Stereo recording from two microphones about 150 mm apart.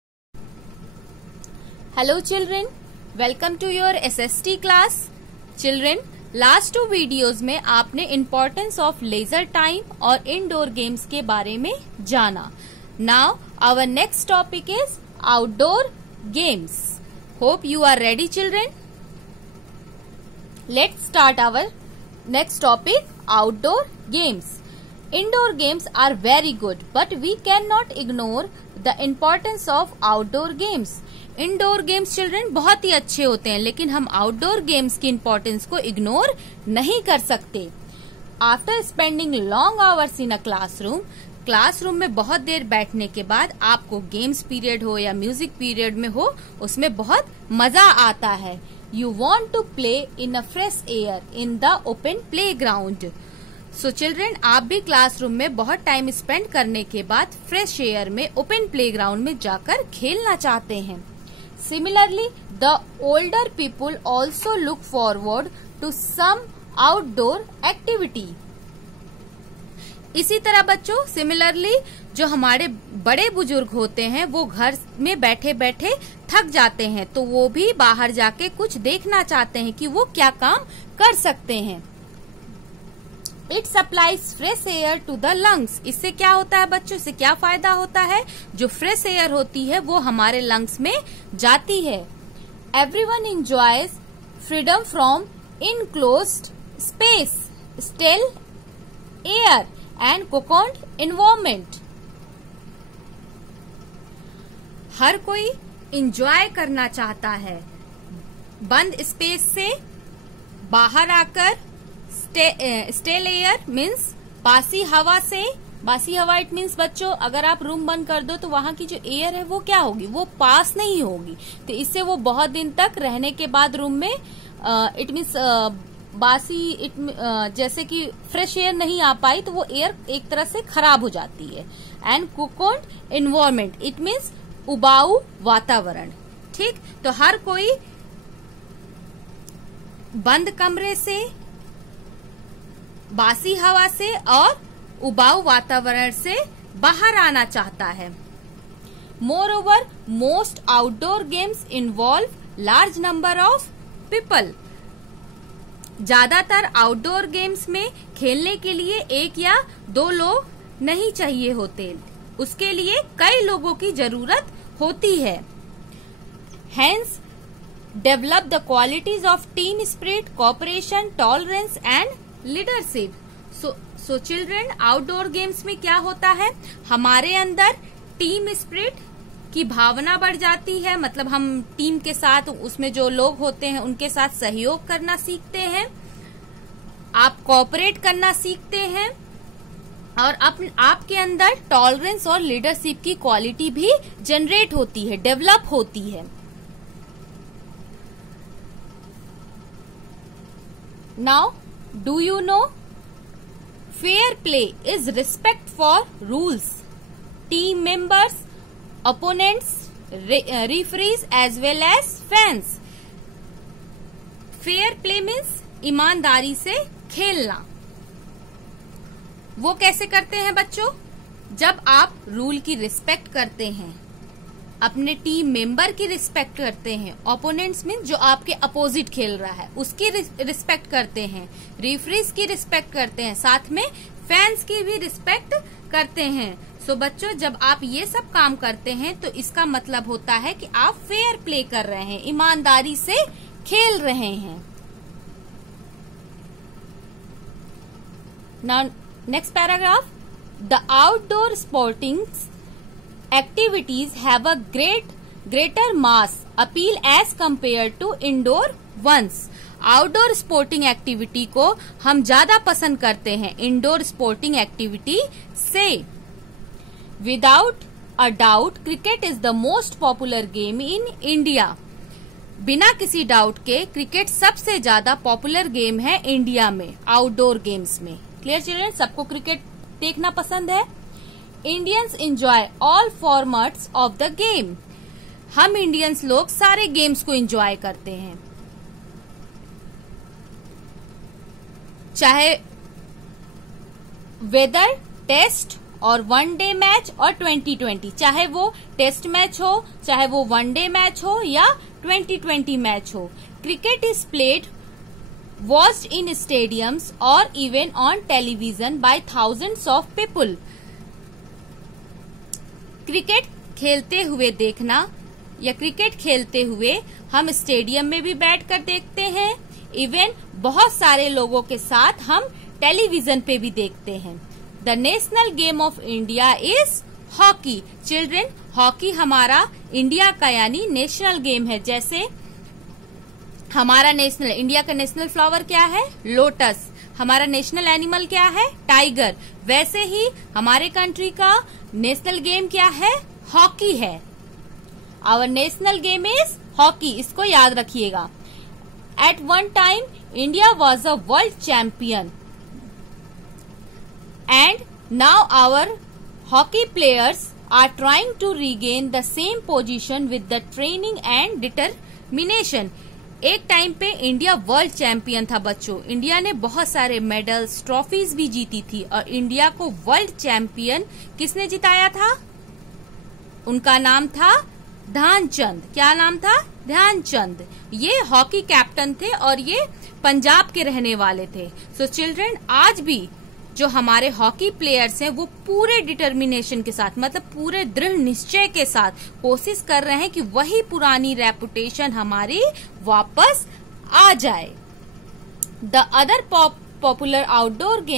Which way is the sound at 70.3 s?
90° right.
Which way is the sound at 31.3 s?
60° right (ahead or behind).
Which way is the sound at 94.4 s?
30° right (ahead or behind).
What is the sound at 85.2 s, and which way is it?
A woman's voice, 55° right (ahead or behind).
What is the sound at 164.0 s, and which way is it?
A woman's voice, 90° right.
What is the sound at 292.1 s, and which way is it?
A woman's voice, 60° right (ahead or behind).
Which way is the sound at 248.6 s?
40° right (ahead or behind).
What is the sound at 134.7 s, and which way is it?
A woman's voice, 30° right (ahead or behind).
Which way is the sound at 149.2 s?
40° right (ahead or behind).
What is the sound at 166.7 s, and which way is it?
A woman's voice, 50° right (ahead or behind).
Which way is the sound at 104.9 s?
55° right (ahead or behind).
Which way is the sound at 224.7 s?
70° right (ahead or behind).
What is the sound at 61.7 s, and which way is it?
A woman's voice, 35° right (ahead or behind).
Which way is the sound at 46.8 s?
70° right (ahead or behind).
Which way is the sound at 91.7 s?
35° right (ahead or behind).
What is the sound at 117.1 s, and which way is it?
A woman's voice, 40° right (ahead or behind).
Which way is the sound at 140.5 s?
60° right (ahead or behind).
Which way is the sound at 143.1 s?
55° right (ahead or behind).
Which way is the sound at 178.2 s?
90° right.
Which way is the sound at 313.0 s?
50° right (ahead or behind).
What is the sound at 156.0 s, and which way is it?
A woman's voice, 90° right.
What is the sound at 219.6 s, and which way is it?
A woman's voice, 60° right (ahead or behind).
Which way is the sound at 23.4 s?
25° right (ahead or behind).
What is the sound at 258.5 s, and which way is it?
A woman's voice, 65° right (ahead or behind).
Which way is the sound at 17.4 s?
60° right (ahead or behind).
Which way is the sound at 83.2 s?
30° right (ahead or behind).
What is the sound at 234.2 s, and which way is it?
A woman's voice, 70° right (ahead or behind).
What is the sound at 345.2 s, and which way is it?
A woman's voice, 40° right (ahead or behind).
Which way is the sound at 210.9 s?
50° right (ahead or behind).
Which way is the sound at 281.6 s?
35° right (ahead or behind).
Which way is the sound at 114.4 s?
50° right (ahead or behind).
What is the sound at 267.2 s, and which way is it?
A woman's voice, 40° right (ahead or behind).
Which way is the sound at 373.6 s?
65° right (ahead or behind).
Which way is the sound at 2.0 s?
30° right (ahead or behind).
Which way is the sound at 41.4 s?
70° right (ahead or behind).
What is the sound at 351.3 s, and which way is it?
A woman's voice, 40° right (ahead or behind).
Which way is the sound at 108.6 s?
75° right (ahead or behind).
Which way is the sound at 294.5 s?
40° right (ahead or behind).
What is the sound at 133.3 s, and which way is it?
A woman's voice, 60° right (ahead or behind).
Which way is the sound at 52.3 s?
70° right (ahead or behind).